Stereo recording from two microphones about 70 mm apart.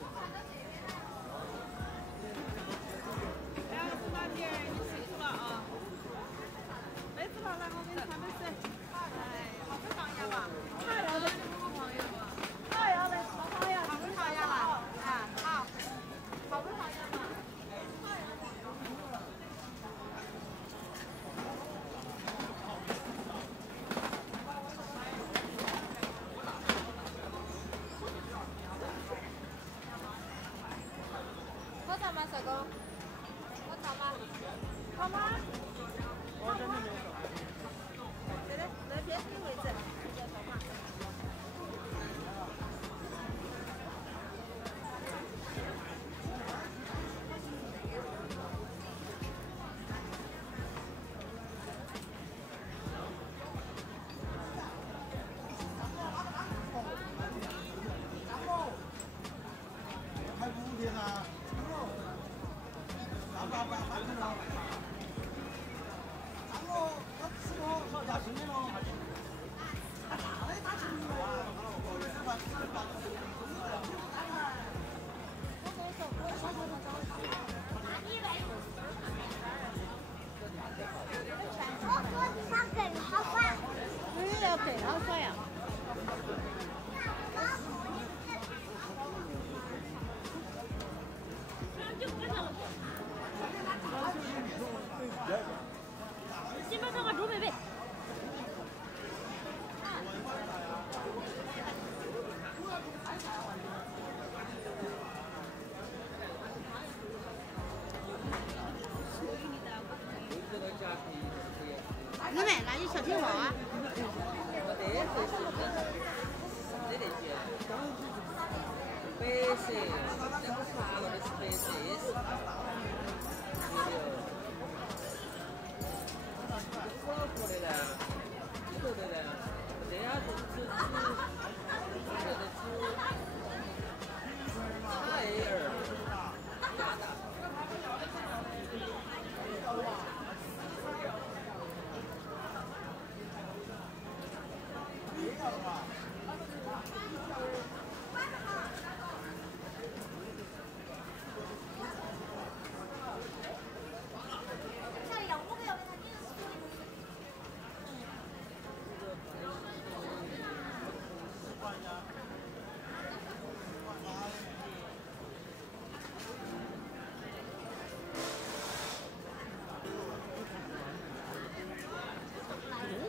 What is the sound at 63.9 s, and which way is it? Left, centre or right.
Music, left.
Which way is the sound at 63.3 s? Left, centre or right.
Left.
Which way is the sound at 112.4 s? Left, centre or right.
Centre.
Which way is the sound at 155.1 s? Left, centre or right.
Left.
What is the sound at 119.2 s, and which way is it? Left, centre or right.
Speech, left.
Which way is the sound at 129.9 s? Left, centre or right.
Left.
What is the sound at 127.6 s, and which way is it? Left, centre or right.
Speech, left.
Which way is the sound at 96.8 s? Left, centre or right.
Right.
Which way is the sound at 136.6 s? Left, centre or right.
Left.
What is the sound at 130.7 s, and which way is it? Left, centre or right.
Music, left.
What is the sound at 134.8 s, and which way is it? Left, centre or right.
Music, left.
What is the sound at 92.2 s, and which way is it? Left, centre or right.
Chatter, left.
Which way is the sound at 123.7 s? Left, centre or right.
Left.